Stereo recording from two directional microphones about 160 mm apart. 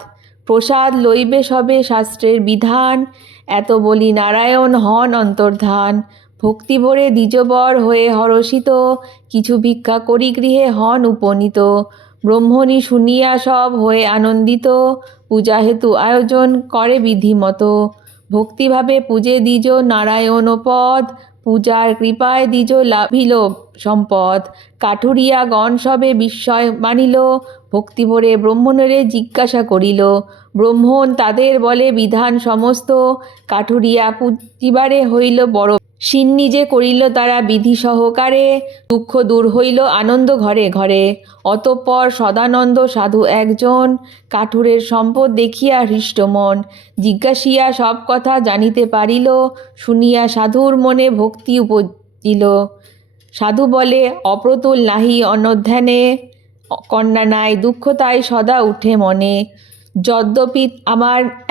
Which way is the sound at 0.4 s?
30° right (ahead or behind).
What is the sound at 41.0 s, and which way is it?
Speech, 35° right (ahead or behind).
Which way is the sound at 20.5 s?
30° right (ahead or behind).